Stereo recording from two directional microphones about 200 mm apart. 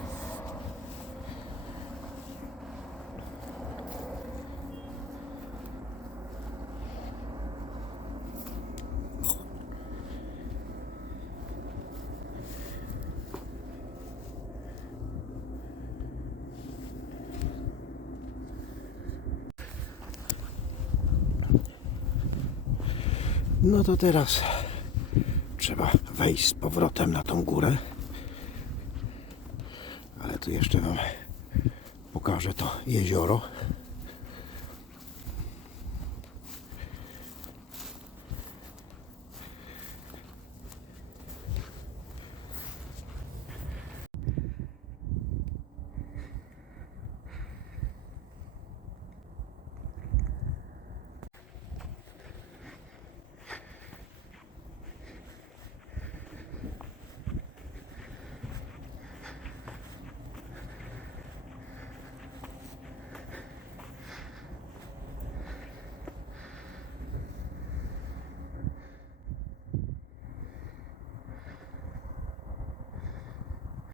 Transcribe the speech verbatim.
No to teraz trzeba wejść z powrotem na tą górę, ale tu jeszcze Wam pokażę to jezioro.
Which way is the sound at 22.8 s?
30° left (ahead or behind).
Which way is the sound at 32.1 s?
25° left (ahead or behind).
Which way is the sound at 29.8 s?
20° left (ahead or behind).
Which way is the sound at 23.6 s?
40° left (ahead or behind).